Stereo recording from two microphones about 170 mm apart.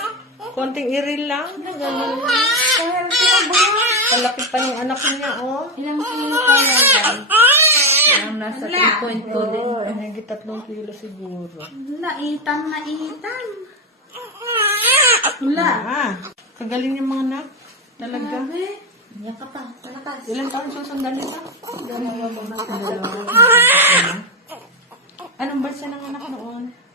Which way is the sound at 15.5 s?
15° right (ahead or behind).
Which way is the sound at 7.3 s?
10° right (ahead or behind).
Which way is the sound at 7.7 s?
15° right (ahead or behind).